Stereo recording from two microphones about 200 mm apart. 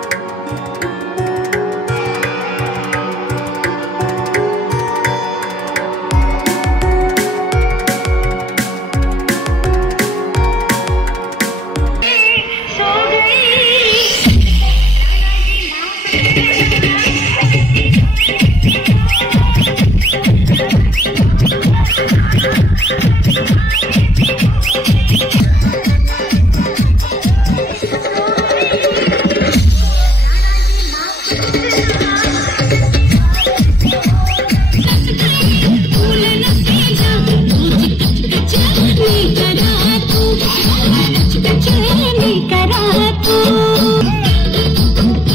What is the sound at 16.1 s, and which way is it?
Music, 35° left (ahead or behind).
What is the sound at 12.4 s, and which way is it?
Music, 25° left (ahead or behind).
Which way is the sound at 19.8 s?
65° left (ahead or behind).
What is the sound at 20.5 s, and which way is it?
Music, 55° left (ahead or behind).